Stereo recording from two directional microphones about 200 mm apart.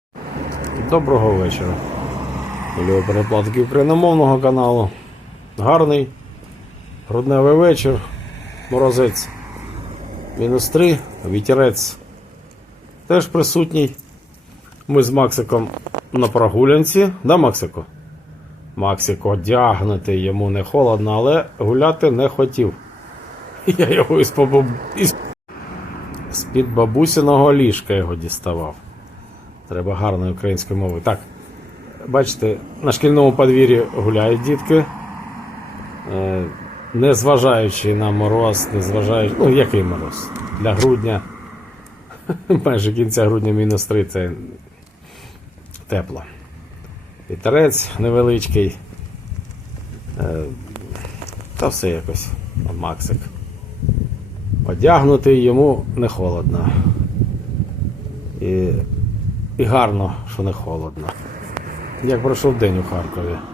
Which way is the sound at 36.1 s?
5° left (ahead or behind).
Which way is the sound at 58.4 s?
5° left (ahead or behind).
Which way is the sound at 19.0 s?
5° left (ahead or behind).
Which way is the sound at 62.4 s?
15° left (ahead or behind).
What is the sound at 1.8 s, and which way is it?
Vehicle, 30° right (ahead or behind).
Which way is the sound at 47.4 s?
5° left (ahead or behind).